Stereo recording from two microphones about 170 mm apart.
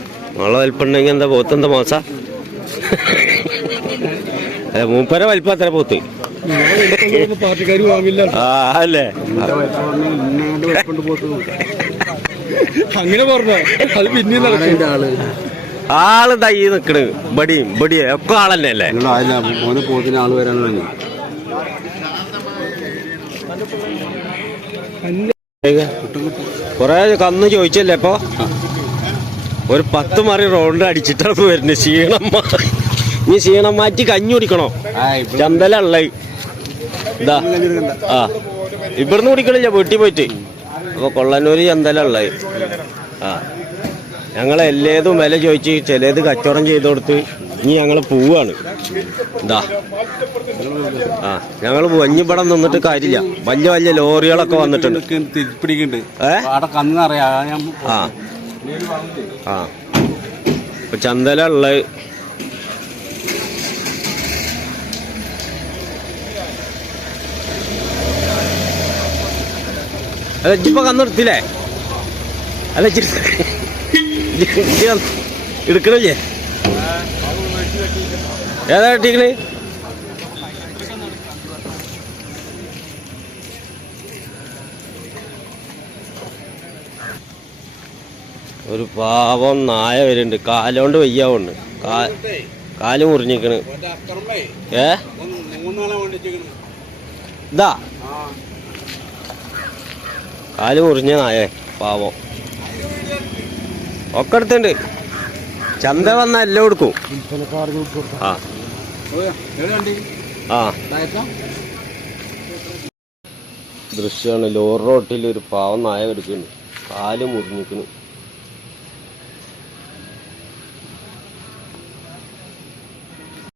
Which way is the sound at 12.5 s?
80° right.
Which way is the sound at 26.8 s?
5° right (ahead or behind).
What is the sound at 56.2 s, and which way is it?
Speech, 15° right (ahead or behind).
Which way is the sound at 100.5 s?
5° right (ahead or behind).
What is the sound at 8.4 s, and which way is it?
Speech, 20° right (ahead or behind).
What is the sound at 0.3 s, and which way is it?
A man's voice, 10° right (ahead or behind).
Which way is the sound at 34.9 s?
25° right (ahead or behind).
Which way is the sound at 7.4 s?
75° right (ahead or behind).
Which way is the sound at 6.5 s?
20° right (ahead or behind).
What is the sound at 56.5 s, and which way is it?
Speech, 5° left (ahead or behind).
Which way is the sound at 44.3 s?
10° right (ahead or behind).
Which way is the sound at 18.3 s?
Centre (ahead or behind).